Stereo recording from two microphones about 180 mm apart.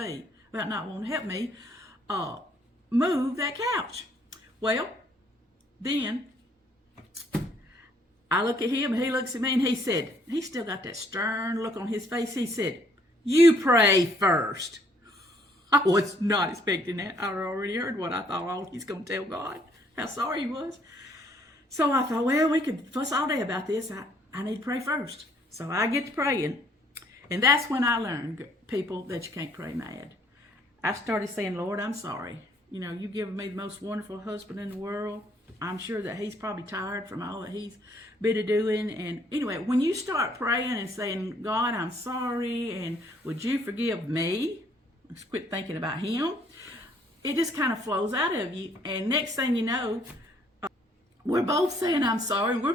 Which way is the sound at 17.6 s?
20° right (ahead or behind).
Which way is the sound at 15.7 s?
20° right (ahead or behind).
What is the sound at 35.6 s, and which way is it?
A woman's voice, 15° right (ahead or behind).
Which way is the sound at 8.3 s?
15° right (ahead or behind).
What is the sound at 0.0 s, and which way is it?
A woman's voice, 15° right (ahead or behind).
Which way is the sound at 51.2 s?
15° right (ahead or behind).